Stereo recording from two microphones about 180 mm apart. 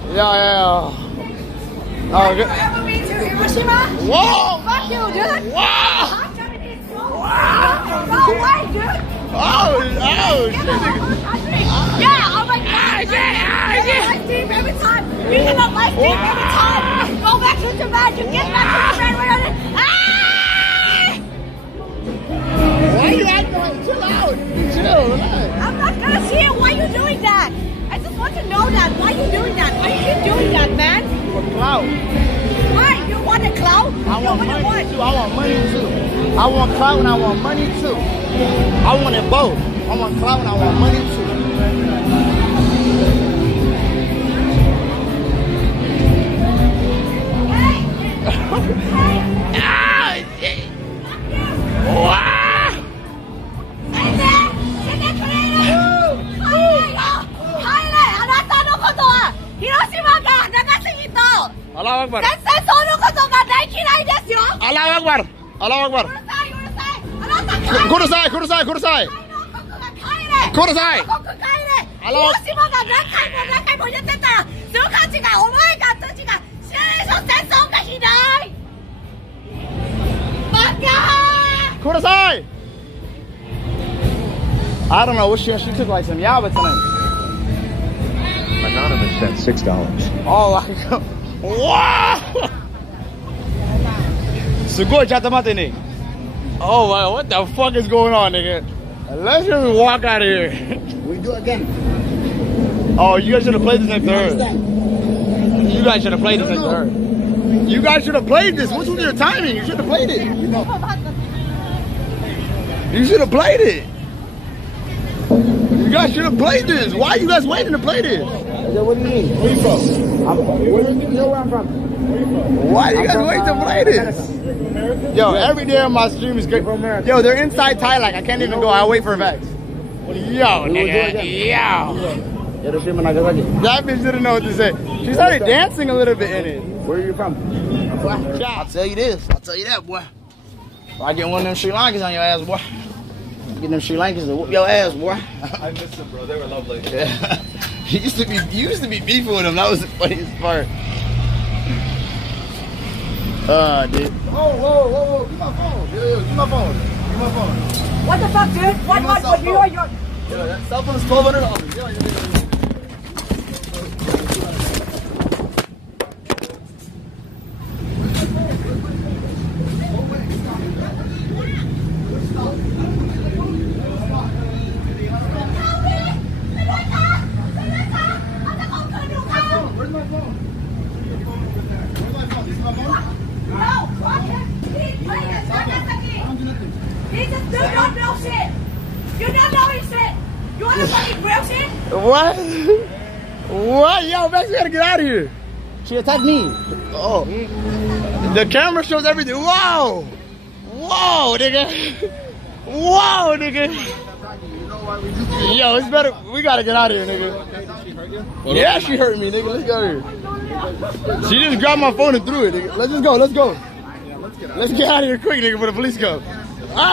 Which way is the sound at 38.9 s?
15° left (ahead or behind).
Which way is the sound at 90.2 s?
30° left (ahead or behind).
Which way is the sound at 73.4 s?
75° left (ahead or behind).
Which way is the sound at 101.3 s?
15° left (ahead or behind).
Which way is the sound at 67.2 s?
Centre (ahead or behind).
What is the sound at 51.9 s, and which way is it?
Screaming, 10° right (ahead or behind).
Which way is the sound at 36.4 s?
10° left (ahead or behind).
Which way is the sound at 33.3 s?
60° left (ahead or behind).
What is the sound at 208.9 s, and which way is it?
Speech, 35° left (ahead or behind).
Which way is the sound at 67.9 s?
15° left (ahead or behind).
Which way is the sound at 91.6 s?
Centre (ahead or behind).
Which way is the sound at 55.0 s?
35° left (ahead or behind).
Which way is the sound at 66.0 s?
10° left (ahead or behind).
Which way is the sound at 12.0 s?
Centre (ahead or behind).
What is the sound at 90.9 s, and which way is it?
Speech, 20° left (ahead or behind).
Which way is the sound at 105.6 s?
Centre (ahead or behind).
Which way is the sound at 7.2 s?
15° right (ahead or behind).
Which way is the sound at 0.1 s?
20° left (ahead or behind).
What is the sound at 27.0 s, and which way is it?
Vehicle, 35° left (ahead or behind).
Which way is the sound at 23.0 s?
50° right (ahead or behind).